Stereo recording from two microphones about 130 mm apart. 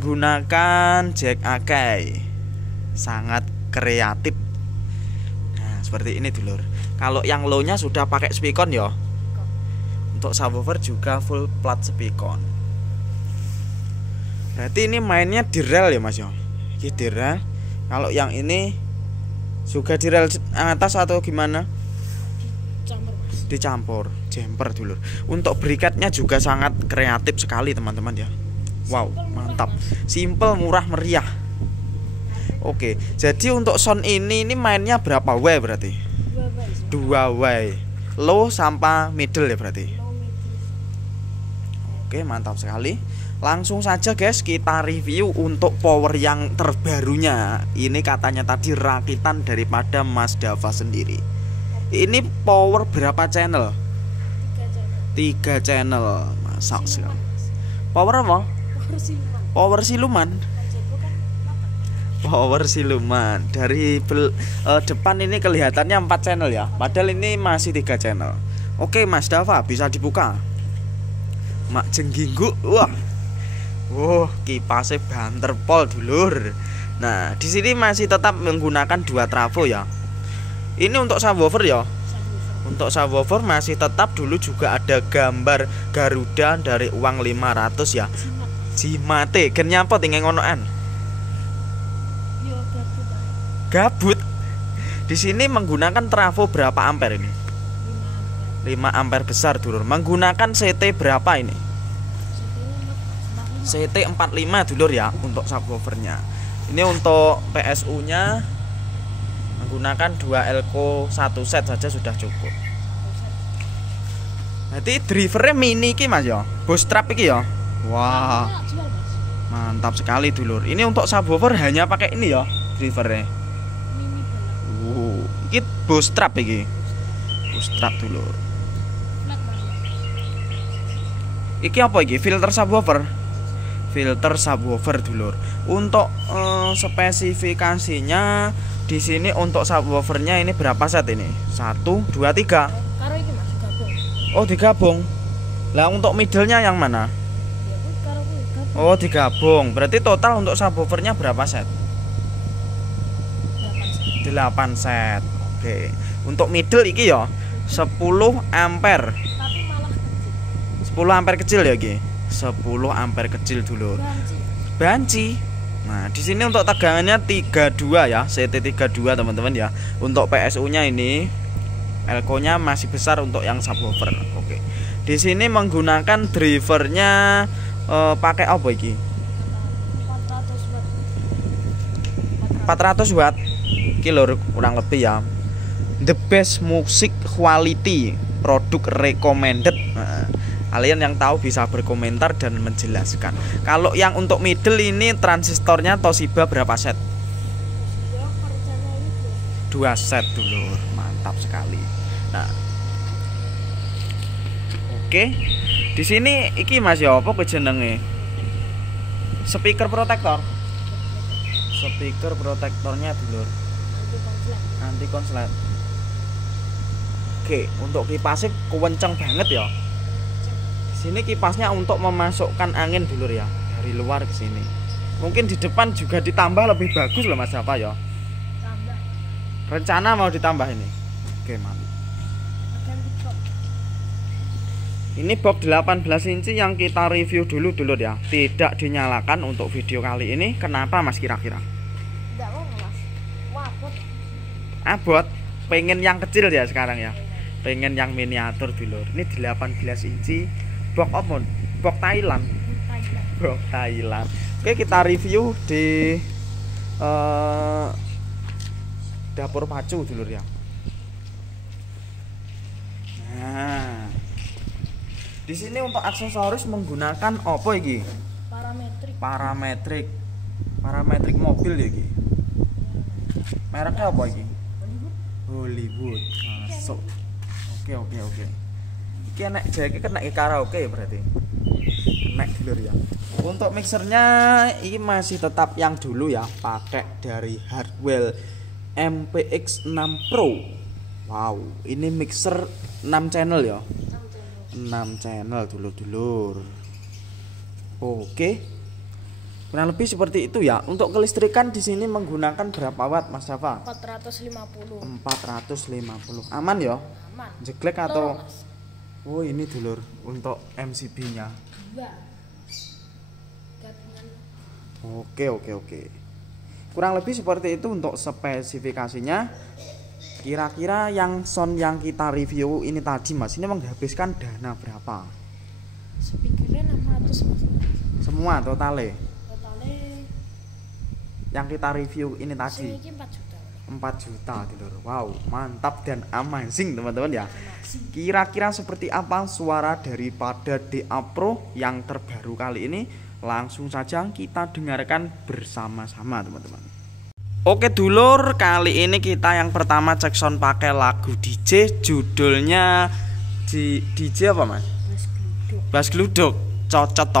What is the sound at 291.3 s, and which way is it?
Speech, 50° right (ahead or behind).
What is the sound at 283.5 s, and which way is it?
Speech, 85° right.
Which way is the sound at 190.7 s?
5° left (ahead or behind).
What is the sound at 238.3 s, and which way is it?
Speech, 15° right (ahead or behind).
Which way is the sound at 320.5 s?
20° right (ahead or behind).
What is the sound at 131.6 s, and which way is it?
Speech, 10° right (ahead or behind).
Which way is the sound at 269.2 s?
20° right (ahead or behind).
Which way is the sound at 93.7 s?
10° left (ahead or behind).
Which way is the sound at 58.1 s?
25° left (ahead or behind).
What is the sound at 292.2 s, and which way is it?
Speech, 90° right.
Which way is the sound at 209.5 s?
15° right (ahead or behind).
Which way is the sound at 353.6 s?
20° right (ahead or behind).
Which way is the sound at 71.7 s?
25° left (ahead or behind).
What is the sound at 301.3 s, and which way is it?
A woman's voice, 35° right (ahead or behind).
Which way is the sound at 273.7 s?
30° right (ahead or behind).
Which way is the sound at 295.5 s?
80° right.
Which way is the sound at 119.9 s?
5° right (ahead or behind).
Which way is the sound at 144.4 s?
45° right (ahead or behind).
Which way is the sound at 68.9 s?
20° left (ahead or behind).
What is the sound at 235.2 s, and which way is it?
Speech, 10° right (ahead or behind).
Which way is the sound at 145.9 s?
45° right (ahead or behind).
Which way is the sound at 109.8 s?
10° left (ahead or behind).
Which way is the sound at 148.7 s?
5° left (ahead or behind).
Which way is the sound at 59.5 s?
45° left (ahead or behind).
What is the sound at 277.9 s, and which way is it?
Speech, 25° right (ahead or behind).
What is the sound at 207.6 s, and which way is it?
Speech, 35° right (ahead or behind).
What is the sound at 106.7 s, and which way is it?
Speech, 15° left (ahead or behind).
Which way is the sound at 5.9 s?
5° left (ahead or behind).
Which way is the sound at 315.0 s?
15° right (ahead or behind).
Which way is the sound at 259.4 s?
5° right (ahead or behind).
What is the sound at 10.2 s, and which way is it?
Speech, 10° left (ahead or behind).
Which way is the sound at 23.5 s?
15° left (ahead or behind).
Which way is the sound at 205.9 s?
15° right (ahead or behind).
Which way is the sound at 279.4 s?
25° right (ahead or behind).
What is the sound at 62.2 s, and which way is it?
Speech, 30° left (ahead or behind).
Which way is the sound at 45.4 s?
15° left (ahead or behind).